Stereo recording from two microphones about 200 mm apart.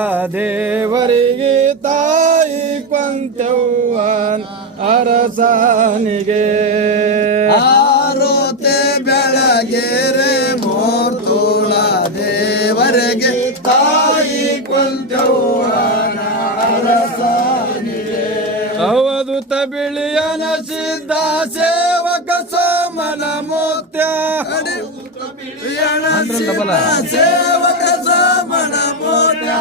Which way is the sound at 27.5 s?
60° left (ahead or behind).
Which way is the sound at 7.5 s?
55° left (ahead or behind).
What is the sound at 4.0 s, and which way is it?
Mantra, 40° right (ahead or behind).